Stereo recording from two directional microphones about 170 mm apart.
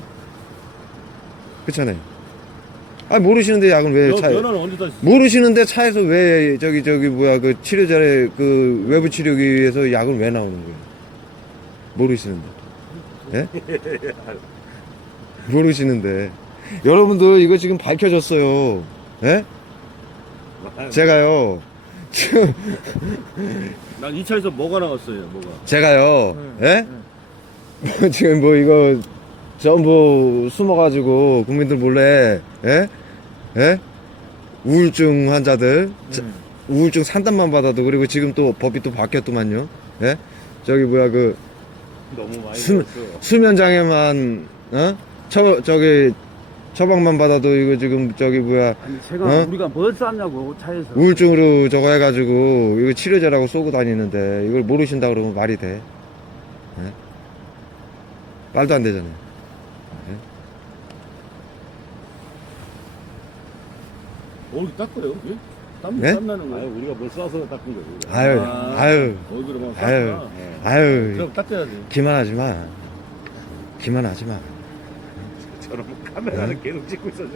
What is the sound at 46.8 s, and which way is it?
Speech, 55° left (ahead or behind).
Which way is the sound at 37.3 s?
85° left.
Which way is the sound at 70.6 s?
90° left.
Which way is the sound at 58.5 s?
75° left (ahead or behind).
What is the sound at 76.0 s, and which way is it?
Speech, 10° left (ahead or behind).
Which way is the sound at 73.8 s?
75° left (ahead or behind).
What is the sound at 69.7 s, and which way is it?
A man's voice, 70° left (ahead or behind).